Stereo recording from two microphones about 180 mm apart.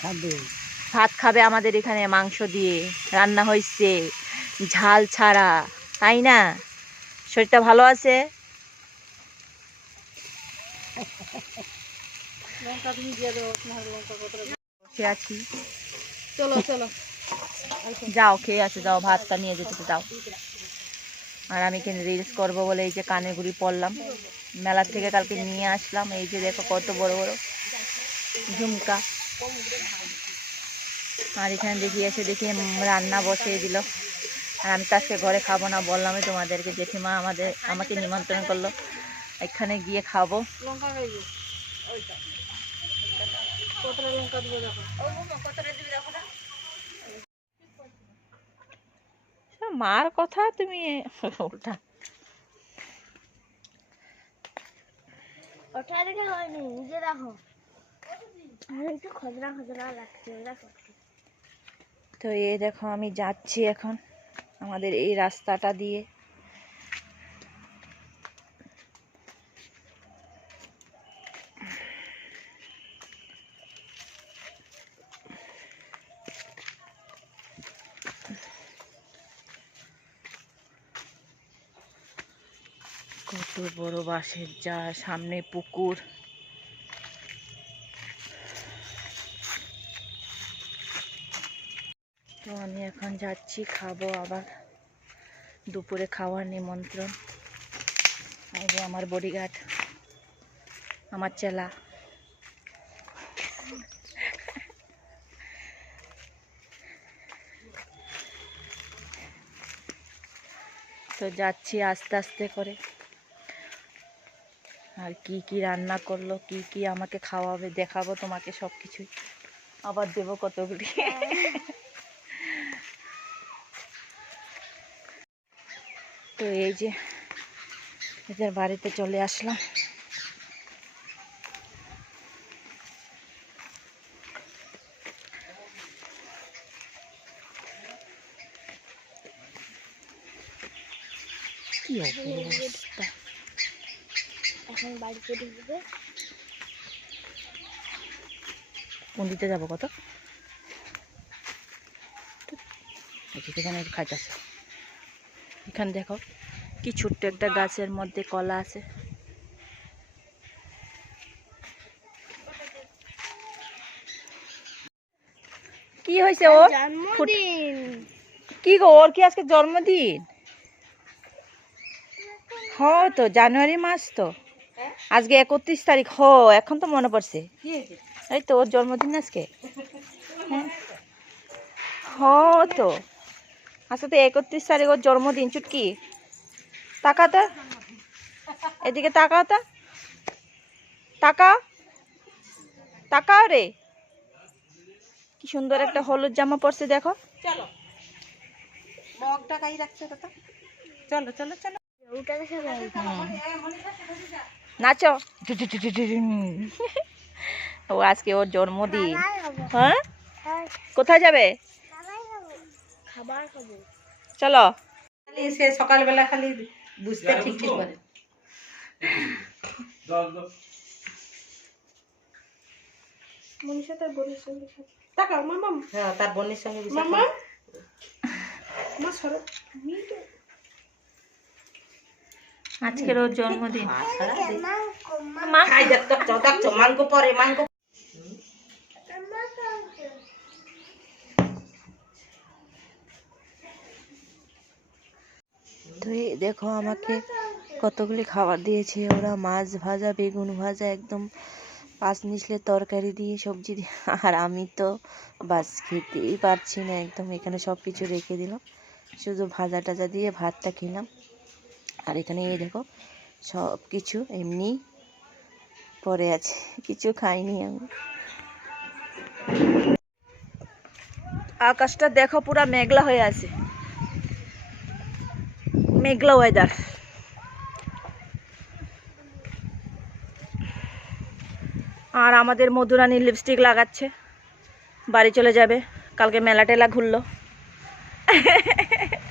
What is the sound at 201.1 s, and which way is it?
Speech, 10° left (ahead or behind).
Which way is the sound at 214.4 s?
Centre (ahead or behind).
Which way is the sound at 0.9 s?
10° right (ahead or behind).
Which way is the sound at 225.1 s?
35° right (ahead or behind).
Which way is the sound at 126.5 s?
5° right (ahead or behind).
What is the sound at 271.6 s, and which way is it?
Speech, 5° right (ahead or behind).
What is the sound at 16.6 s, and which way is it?
Speech, 50° right (ahead or behind).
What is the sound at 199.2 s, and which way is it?
A woman's voice, 20° left (ahead or behind).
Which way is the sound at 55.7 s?
30° right (ahead or behind).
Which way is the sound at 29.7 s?
60° right (ahead or behind).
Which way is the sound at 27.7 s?
45° right (ahead or behind).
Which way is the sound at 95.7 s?
5° right (ahead or behind).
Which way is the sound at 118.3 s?
5° right (ahead or behind).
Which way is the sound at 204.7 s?
Centre (ahead or behind).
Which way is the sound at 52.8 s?
10° left (ahead or behind).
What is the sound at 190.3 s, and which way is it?
Chop, 15° left (ahead or behind).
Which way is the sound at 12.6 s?
60° right (ahead or behind).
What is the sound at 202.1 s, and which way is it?
Speech, 15° left (ahead or behind).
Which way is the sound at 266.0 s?
20° right (ahead or behind).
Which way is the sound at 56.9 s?
10° right (ahead or behind).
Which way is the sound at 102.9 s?
5° right (ahead or behind).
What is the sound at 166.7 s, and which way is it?
A woman's voice, 55° right (ahead or behind).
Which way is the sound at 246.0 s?
20° right (ahead or behind).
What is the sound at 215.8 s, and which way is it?
A woman's voice, 45° right (ahead or behind).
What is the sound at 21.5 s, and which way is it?
Speech, 15° right (ahead or behind).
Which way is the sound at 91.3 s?
20° right (ahead or behind).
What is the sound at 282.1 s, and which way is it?
Speech, 10° right (ahead or behind).